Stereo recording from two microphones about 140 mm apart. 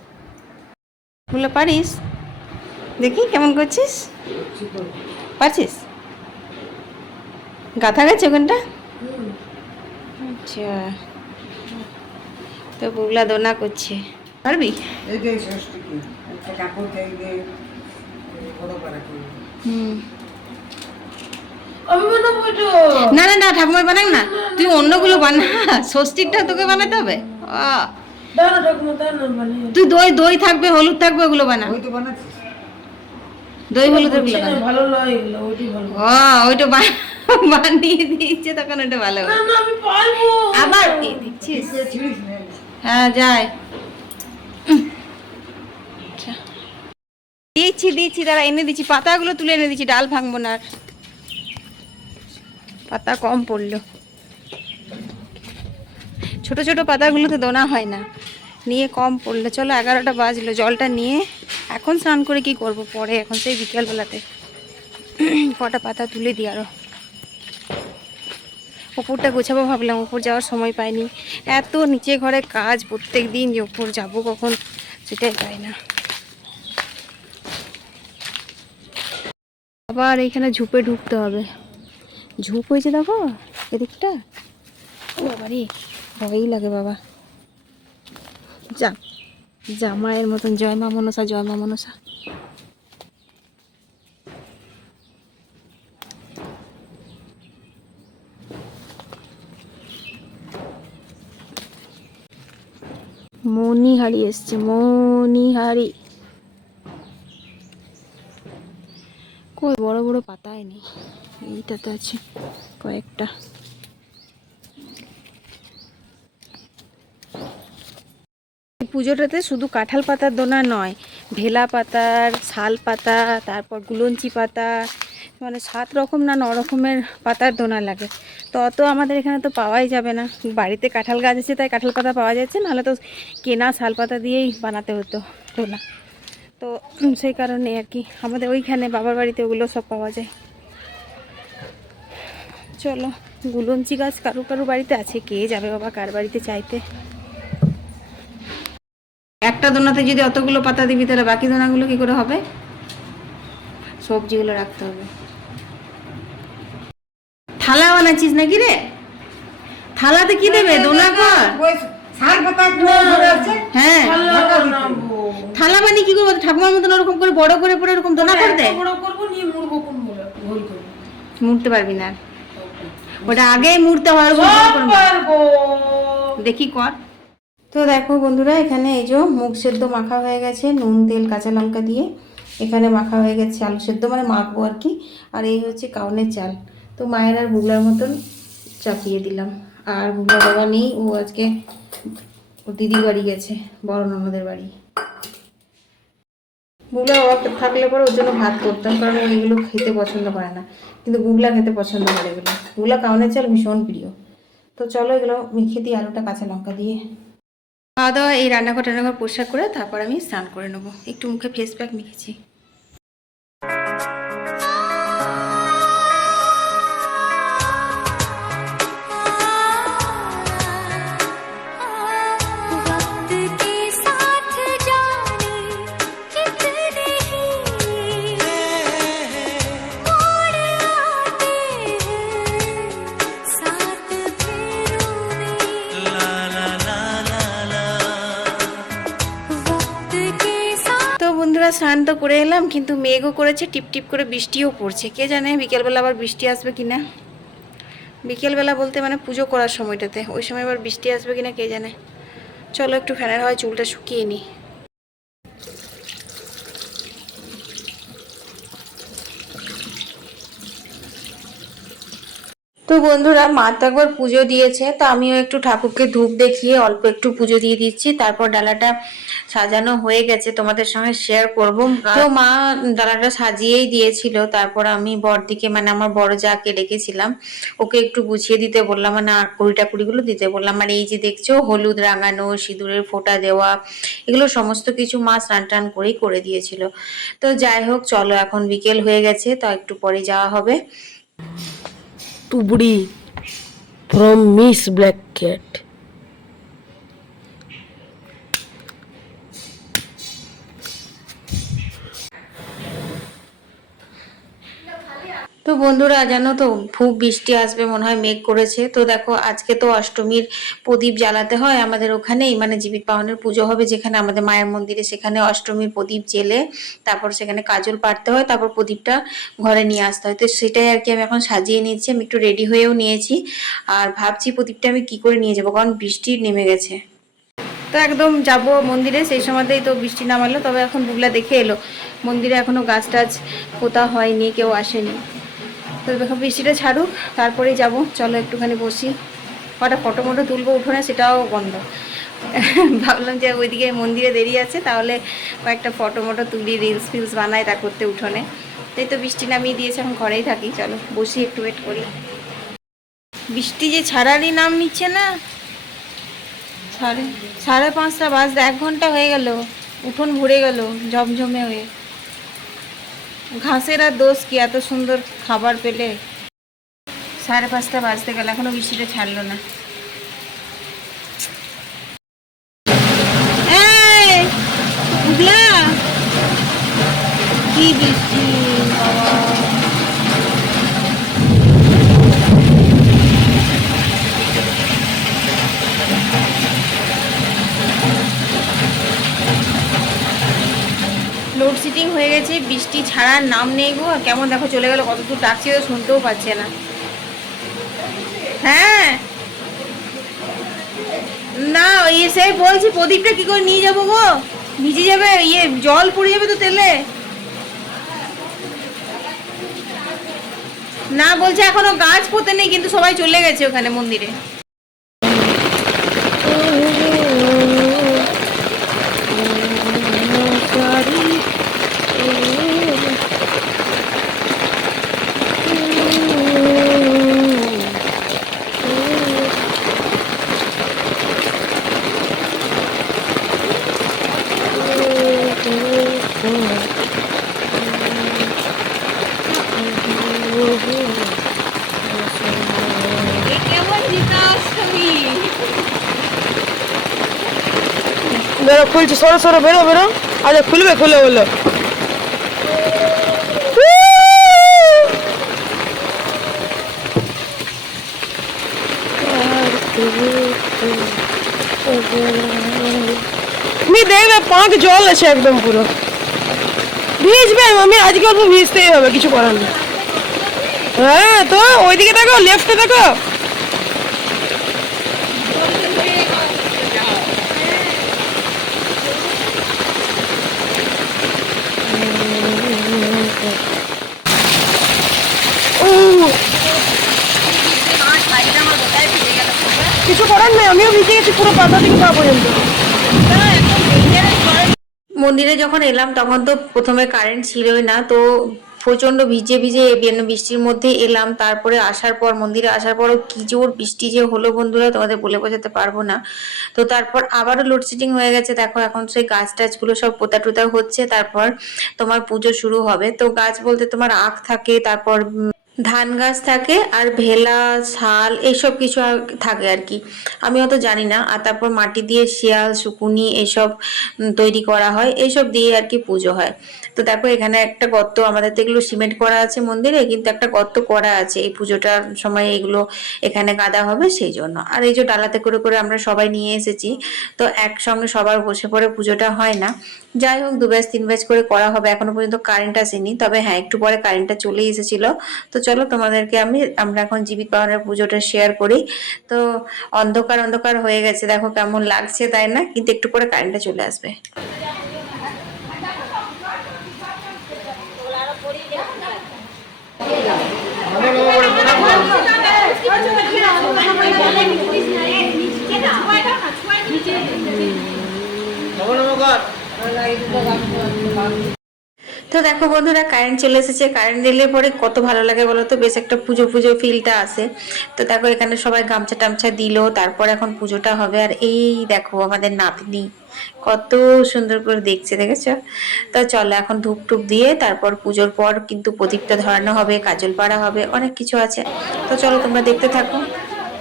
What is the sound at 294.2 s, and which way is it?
Speech, 35° left (ahead or behind).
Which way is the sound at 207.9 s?
Centre (ahead or behind).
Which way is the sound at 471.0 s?
5° right (ahead or behind).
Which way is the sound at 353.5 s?
Centre (ahead or behind).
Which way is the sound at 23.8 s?
Centre (ahead or behind).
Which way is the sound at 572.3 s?
50° right (ahead or behind).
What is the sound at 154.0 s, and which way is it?
A woman's voice, 20° left (ahead or behind).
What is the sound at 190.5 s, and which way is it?
Speech, 35° left (ahead or behind).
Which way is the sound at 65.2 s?
Centre (ahead or behind).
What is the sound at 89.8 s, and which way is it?
Speech, 35° left (ahead or behind).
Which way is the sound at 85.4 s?
40° left (ahead or behind).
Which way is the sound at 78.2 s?
10° left (ahead or behind).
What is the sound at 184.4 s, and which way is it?
Speech, 40° left (ahead or behind).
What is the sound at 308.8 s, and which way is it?
Speech, 40° right (ahead or behind).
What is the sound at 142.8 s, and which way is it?
Speech, 5° right (ahead or behind).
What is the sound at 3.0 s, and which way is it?
A woman's voice, 5° right (ahead or behind).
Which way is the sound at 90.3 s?
20° left (ahead or behind).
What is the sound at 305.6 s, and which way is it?
A woman's voice, 40° right (ahead or behind).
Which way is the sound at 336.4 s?
10° right (ahead or behind).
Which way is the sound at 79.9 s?
Centre (ahead or behind).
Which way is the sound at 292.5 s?
30° left (ahead or behind).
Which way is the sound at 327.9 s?
5° right (ahead or behind).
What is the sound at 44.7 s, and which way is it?
A man's voice, centre (ahead or behind).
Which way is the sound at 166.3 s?
30° left (ahead or behind).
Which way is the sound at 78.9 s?
5° left (ahead or behind).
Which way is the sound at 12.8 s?
Centre (ahead or behind).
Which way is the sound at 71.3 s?
5° left (ahead or behind).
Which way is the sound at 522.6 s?
50° right (ahead or behind).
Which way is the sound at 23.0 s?
5° left (ahead or behind).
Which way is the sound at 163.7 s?
25° left (ahead or behind).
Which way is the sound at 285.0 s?
35° right (ahead or behind).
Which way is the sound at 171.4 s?
10° left (ahead or behind).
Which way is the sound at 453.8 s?
10° left (ahead or behind).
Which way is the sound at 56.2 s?
Centre (ahead or behind).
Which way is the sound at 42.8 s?
10° left (ahead or behind).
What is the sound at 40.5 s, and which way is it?
A woman's voice, 20° left (ahead or behind).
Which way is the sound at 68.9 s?
10° left (ahead or behind).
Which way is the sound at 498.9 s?
50° right (ahead or behind).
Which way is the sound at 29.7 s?
5° left (ahead or behind).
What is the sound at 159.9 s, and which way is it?
Speech, 20° left (ahead or behind).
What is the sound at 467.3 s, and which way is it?
Speech, 5° right (ahead or behind).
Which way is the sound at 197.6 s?
20° left (ahead or behind).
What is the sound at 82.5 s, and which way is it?
Speech, 20° left (ahead or behind).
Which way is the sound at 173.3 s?
30° left (ahead or behind).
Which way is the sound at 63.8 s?
5° right (ahead or behind).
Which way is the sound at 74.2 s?
10° left (ahead or behind).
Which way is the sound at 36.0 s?
10° left (ahead or behind).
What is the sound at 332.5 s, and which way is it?
A woman's voice, 5° right (ahead or behind).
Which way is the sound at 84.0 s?
35° left (ahead or behind).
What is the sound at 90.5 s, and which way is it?
Speech, 50° left (ahead or behind).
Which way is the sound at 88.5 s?
30° left (ahead or behind).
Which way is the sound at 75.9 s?
20° left (ahead or behind).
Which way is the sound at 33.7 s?
5° left (ahead or behind).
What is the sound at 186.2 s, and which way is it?
A woman's voice, 25° left (ahead or behind).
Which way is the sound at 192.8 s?
30° left (ahead or behind).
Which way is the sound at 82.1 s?
35° left (ahead or behind).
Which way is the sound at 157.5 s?
10° left (ahead or behind).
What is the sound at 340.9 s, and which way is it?
A woman's voice, 10° right (ahead or behind).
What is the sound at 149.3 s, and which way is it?
Speech, 5° left (ahead or behind).